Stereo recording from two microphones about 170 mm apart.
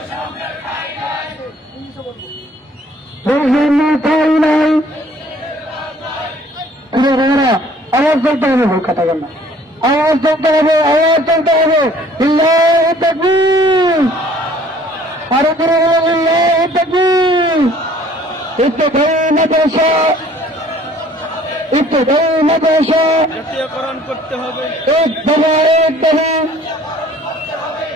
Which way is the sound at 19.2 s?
50° right (ahead or behind).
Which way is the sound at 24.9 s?
35° right (ahead or behind).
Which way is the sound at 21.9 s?
35° right (ahead or behind).